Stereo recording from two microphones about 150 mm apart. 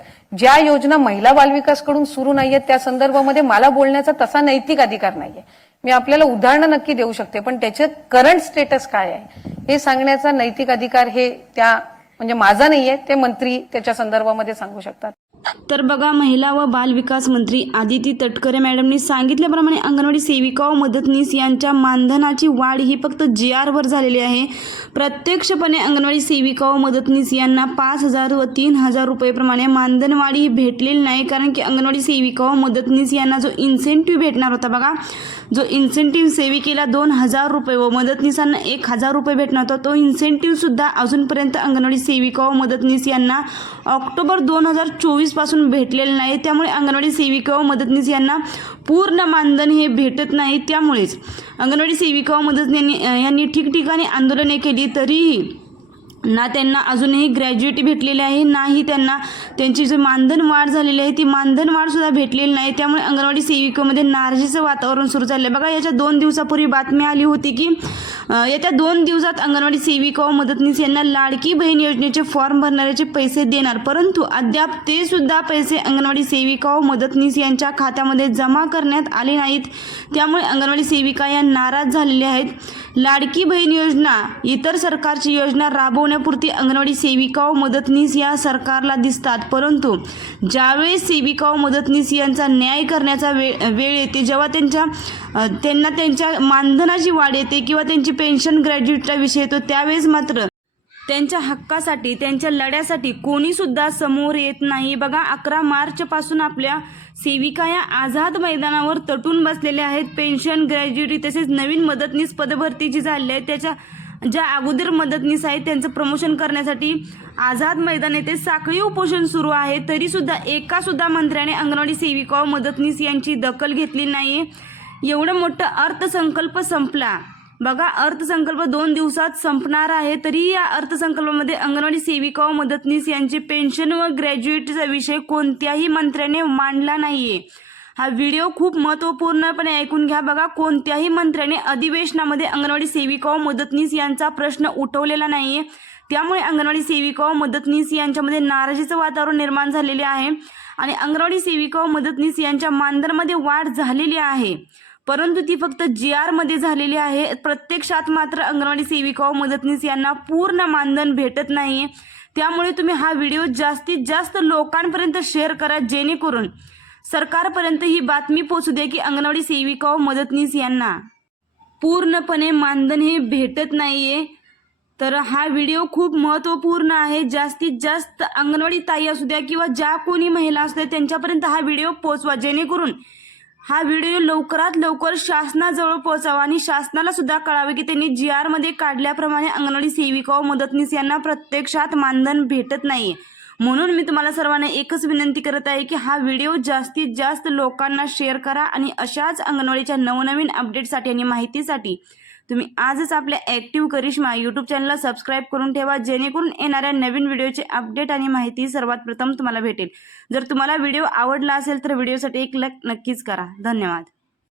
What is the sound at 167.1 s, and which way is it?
Speech, 25° right (ahead or behind).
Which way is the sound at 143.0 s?
15° right (ahead or behind).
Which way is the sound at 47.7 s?
25° right (ahead or behind).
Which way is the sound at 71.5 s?
30° right (ahead or behind).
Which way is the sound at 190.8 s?
20° right (ahead or behind).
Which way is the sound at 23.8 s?
30° right (ahead or behind).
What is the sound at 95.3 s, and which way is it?
A man's voice, 30° right (ahead or behind).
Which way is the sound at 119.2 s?
15° right (ahead or behind).